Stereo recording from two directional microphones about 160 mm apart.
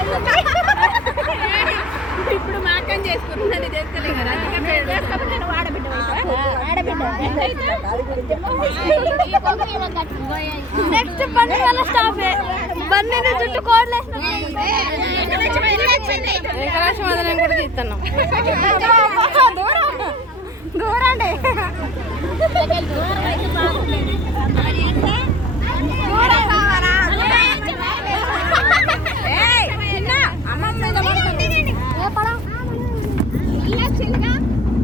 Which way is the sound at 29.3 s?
15° left (ahead or behind).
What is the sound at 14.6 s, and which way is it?
Speech, 65° right (ahead or behind).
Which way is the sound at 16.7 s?
15° right (ahead or behind).